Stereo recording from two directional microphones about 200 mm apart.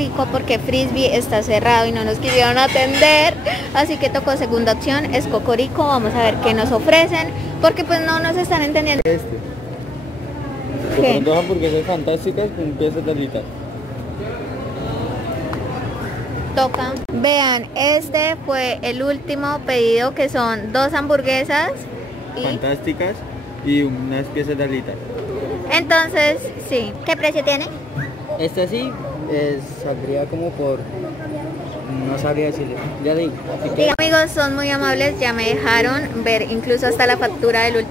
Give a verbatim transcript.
Porque Frisbee está cerrado y no nos quisieron atender, así que tocó segunda opción, es Cocorico. Vamos a ver qué nos ofrecen, porque pues no nos están entendiendo. Este. ¿Qué? Con dos hamburguesas fantásticas con piezas de alitas. Toca. Vean, este fue el último pedido, que son dos hamburguesas y... fantásticas y unas piezas de alitas. Entonces, sí. ¿Qué precio tiene? Este sí. Es, saldría como por, no sabría decirle, ya digo. Si amigos, son muy amables, ya me dejaron ver incluso hasta la factura del último.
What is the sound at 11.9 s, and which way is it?
Speech, 30° left (ahead or behind).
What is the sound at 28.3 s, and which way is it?
Speech, 50° left (ahead or behind).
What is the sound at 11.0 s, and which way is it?
Speech, 5° left (ahead or behind).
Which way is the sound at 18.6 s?
Centre (ahead or behind).